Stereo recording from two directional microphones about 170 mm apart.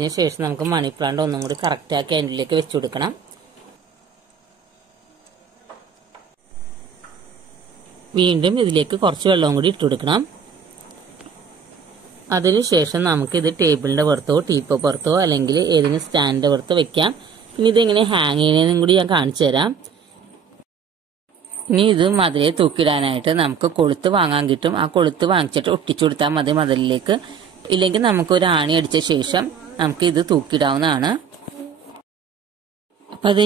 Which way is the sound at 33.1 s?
25° right (ahead or behind).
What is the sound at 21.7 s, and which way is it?
Speech, 30° right (ahead or behind).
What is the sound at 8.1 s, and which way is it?
Speech, 30° right (ahead or behind).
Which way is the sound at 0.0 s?
20° right (ahead or behind).